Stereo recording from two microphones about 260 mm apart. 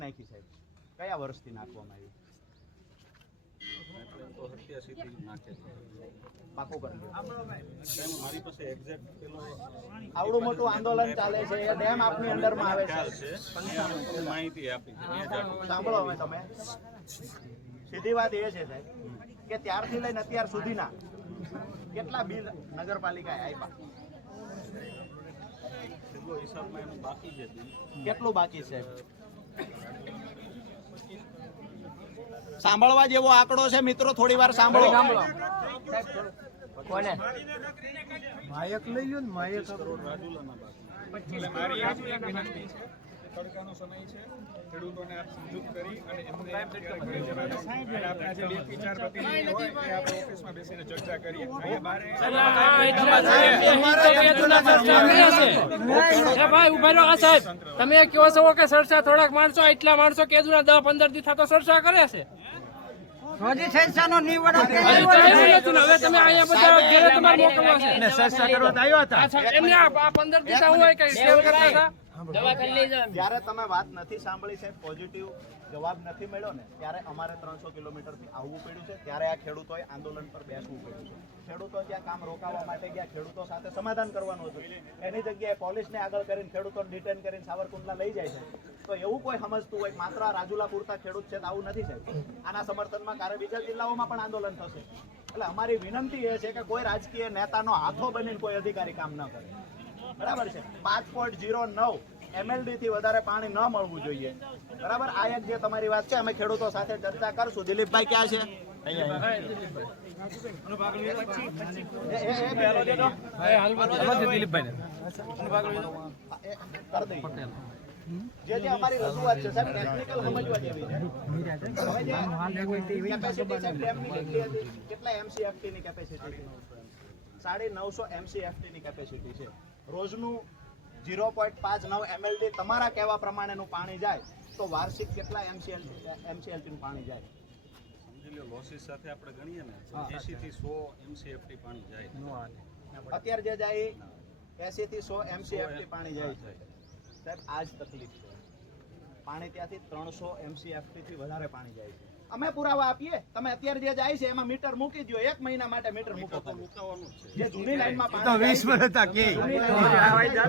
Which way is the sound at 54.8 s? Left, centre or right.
Left.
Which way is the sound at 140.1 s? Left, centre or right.
Centre.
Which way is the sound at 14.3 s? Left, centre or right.
Centre.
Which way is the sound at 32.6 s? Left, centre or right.
Left.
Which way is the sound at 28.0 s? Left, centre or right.
Left.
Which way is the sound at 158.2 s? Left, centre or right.
Centre.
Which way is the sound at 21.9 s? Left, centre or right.
Centre.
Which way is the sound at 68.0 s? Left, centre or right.
Centre.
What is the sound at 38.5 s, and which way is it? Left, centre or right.
Speech, centre.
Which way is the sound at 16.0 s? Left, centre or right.
Centre.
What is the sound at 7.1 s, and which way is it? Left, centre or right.
A man's voice, centre.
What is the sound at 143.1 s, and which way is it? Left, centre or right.
Speech, centre.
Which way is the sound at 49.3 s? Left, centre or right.
Left.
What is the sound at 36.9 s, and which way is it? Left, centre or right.
Speech, centre.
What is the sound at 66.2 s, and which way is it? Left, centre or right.
A man's voice, centre.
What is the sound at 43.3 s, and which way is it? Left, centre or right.
A man's voice, centre.